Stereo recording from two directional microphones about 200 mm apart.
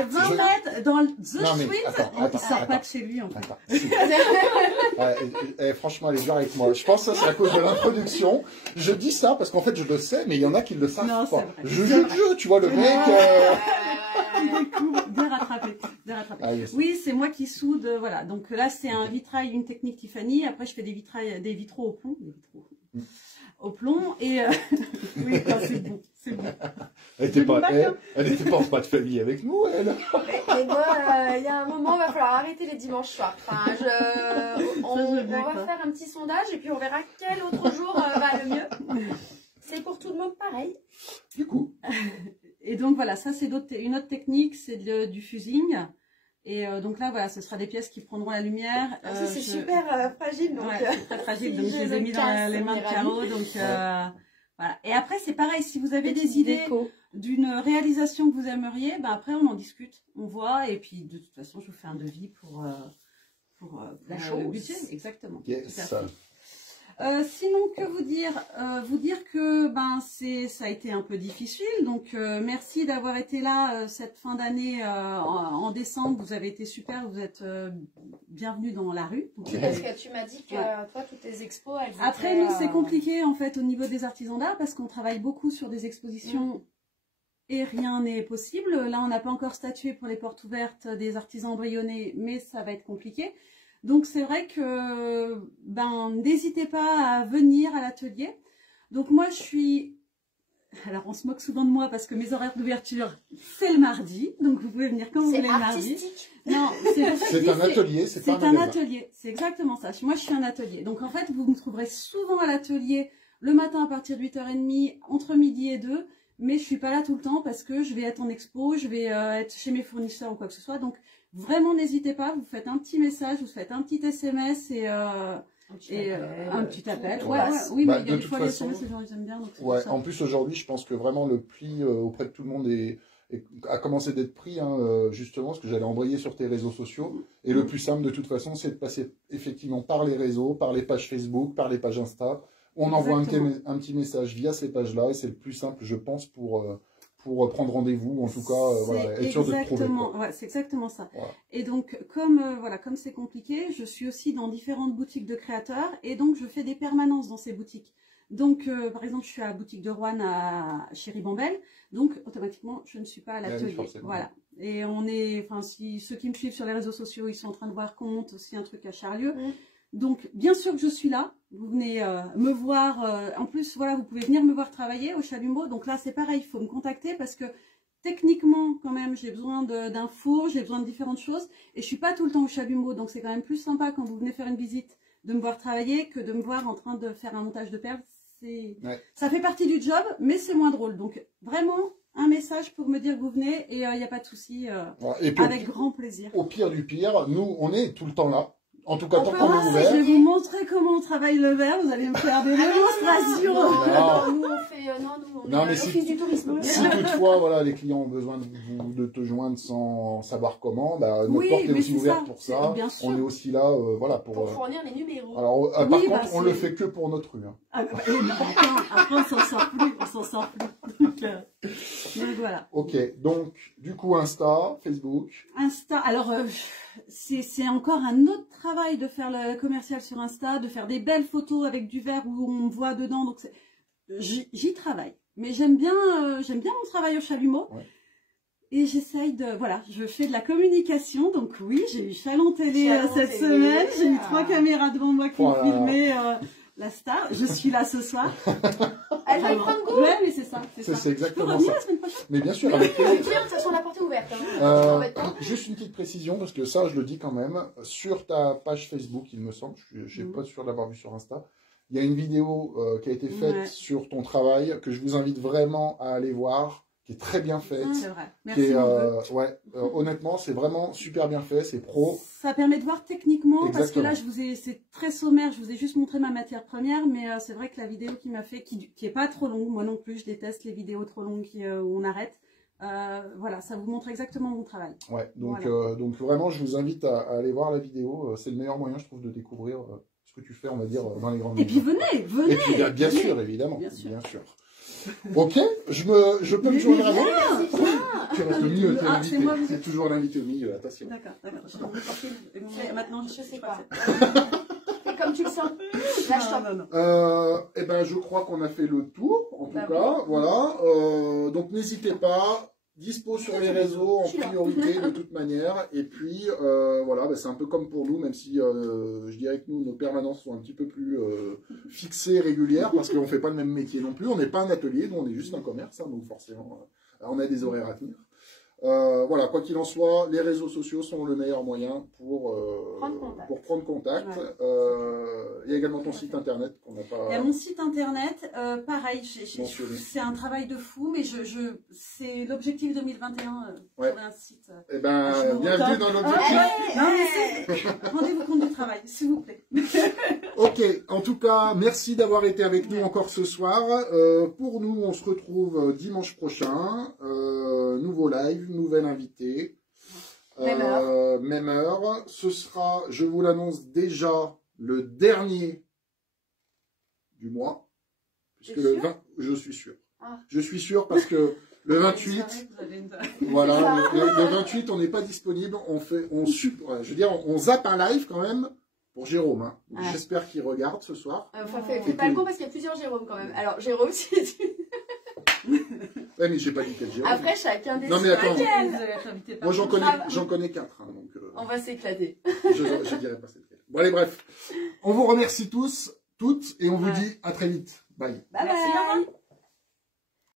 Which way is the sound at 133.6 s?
30° right (ahead or behind).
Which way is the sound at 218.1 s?
30° right (ahead or behind).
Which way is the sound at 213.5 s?
30° right (ahead or behind).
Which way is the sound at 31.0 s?
15° right (ahead or behind).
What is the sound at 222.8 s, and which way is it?
Speech, 25° right (ahead or behind).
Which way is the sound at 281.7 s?
15° right (ahead or behind).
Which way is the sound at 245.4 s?
30° right (ahead or behind).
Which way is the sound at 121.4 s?
15° right (ahead or behind).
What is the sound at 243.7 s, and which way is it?
A woman's voice, 15° right (ahead or behind).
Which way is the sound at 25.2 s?
30° right (ahead or behind).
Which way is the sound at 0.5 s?
15° right (ahead or behind).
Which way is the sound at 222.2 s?
15° right (ahead or behind).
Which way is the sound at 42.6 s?
15° right (ahead or behind).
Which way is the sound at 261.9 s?
25° right (ahead or behind).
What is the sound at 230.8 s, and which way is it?
Speech, 30° right (ahead or behind).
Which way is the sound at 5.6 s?
35° right (ahead or behind).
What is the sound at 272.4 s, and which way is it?
Speech, 10° right (ahead or behind).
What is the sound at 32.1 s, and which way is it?
Speech, 15° right (ahead or behind).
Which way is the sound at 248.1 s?
30° right (ahead or behind).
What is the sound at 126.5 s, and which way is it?
Speech, 35° right (ahead or behind).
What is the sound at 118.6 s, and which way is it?
A woman's voice, 15° right (ahead or behind).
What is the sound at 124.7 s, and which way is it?
A woman's voice, 15° right (ahead or behind).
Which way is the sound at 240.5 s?
35° right (ahead or behind).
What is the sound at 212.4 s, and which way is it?
Speech, 15° right (ahead or behind).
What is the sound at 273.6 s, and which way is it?
Speech, 30° right (ahead or behind).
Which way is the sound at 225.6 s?
15° right (ahead or behind).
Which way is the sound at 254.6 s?
30° right (ahead or behind).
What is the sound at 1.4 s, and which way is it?
Speech, 35° right (ahead or behind).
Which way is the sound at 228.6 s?
15° right (ahead or behind).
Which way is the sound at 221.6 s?
30° right (ahead or behind).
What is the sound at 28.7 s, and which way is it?
Speech, 30° right (ahead or behind).